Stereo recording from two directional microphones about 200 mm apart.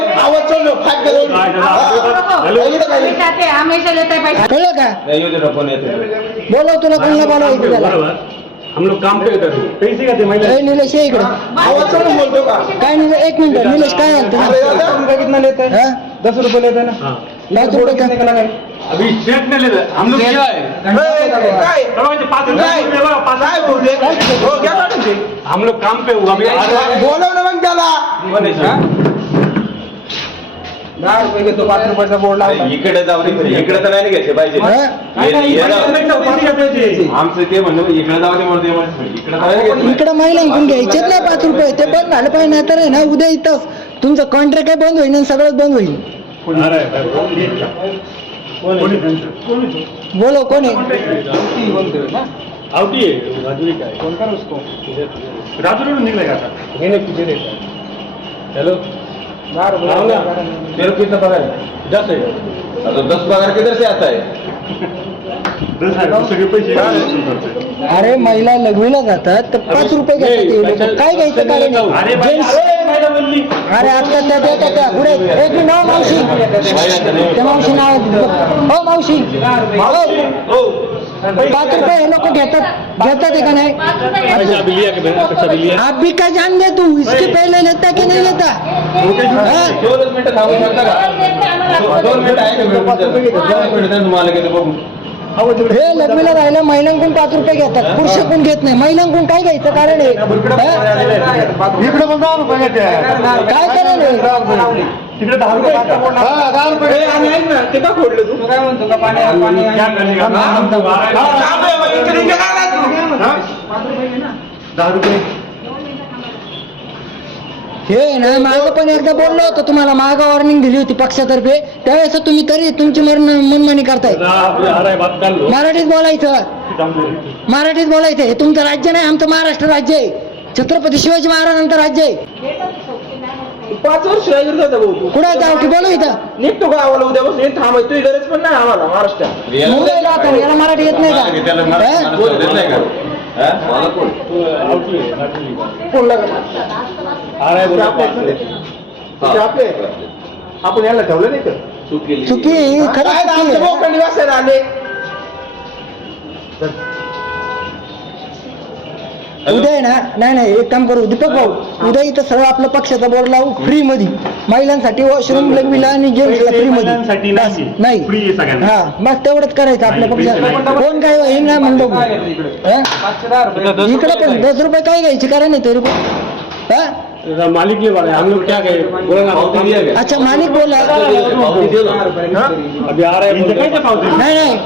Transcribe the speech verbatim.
आवाज चलो फाट गेलो पैसा ते हमेशा लेता है पैसा कळलं का नाही येतो फोन येतो बोलव तुला कोणाला बोलव इकडे हम लोग काम पे उतर पैसे का ते महिला ए निलेश ये इकडे आवाज चलो बोलतो का काय निलेश एक मिनिट निलेश काय म्हणतो कितना लेता है दस रुपए लेता है ना हां दस रुपए कितने का लगा अभी चेक नहीं लेता हम लोग क्या है काय तो पाँच रुपए पाँच काय बोलते हो क्या काटते हम लोग काम पे हुआ अभी बोलो ना मग त्याला कोण आहे दहा रुपये घेतो पाच रुपयाचा बोर्ड लावला इकडे जाऊ दे इकडे तर नाही घ्यायचे पाहिजे आमचं ते म्हणलं इकडे जाऊ दे म्हणते इकडे इकडे महिला इकडून घ्यायचेच नाही पाच रुपये ते बंद झालं पाहिजे नाही तर आहे ना उद्या इथंच तुमचं कॉन्ट्रॅक्ट काय बंद होईल सगळंच बंद होईल बोलो कोण आहे आवती है राजूरी का कौन कर उसको राजूरी में निकलेगा था ये पीछे देखा हेलो तेरे कितना पगार है दस है तो दस पगार किधर से आता है अरे महिला लघवीला जातात तर पाच रुपये घेतात काय घ्यायचं कारण अरे आता त्या देता त्या पुढे एक नाव मावशी त्या मावशी नाव हो मावशी पाच रुपये हे लोग घेतात घेतात है का नहीं आप भी क्या जान दे तू इसके पहले लेता कि नहीं लेता दो मिनट थांबू शकता का दोन मिनिट आहे हे लग्नाला राहिलं महिलांकडून पाच रुपये घेतात पुरुषाकडून घेत नाही महिलांकडून काय घ्यायचं कारण आहे काय कारण आहे तिकडे दहा रुपये दहा रुपये आणि ऐक ना ते का फोडलं तू काय म्हणतो का पाणी पाणी दहा रुपये हे ना माग पण एकदा बोललो होतो तुम्हाला माग वॉर्निंग दिली होती पक्षातर्फे त्यावेळेस तुम्ही तरी तुमची मनमानी करताय मराठीत बोलायचं मराठीत बोलायचं हे तुमचं राज्य नाही आमचं महाराष्ट्र राज्य आहे छत्रपती शिवाजी महाराजांचं राज्य आहे पाच वर्ष कुठे जाऊ की बोलू इथं निघतो का आम्हाला उद्या बसून थांबायची गरज पण नाही आम्हाला महाराष्ट्रात याला मराठी येत नाही का आपण याला ठेवलं नाही का चुकी चुकी खरं वासायला आले उद्या ना नाही नाही एक काम करू दीपक भाऊ उद्या इथं सगळं आपलं पक्षाचा बोर्ड लावू फ्री मध्ये महिलांसाठी वॉशरूम लग्नीला आणि जेंट्सला फ्री मध्ये नाही हा मग तेवढंच करायचं आपल्या पक्षात कोण काय होईल ना म्हणतो इकडे पण दस रुपये काय घ्यायचे कारण आहे तरी पण हा मालिक ये वाला हम लोग क्या कहें बोला अच्छा मालिक बोला अभी आ रहा है नहीं नहीं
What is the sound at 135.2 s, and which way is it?
A man's voice, 55° right (ahead or behind).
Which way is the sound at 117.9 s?
55° right (ahead or behind).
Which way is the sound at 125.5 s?
60° right (ahead or behind).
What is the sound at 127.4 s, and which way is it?
A man's voice, 60° right (ahead or behind).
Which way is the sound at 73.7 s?
60° right (ahead or behind).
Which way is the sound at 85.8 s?
60° right (ahead or behind).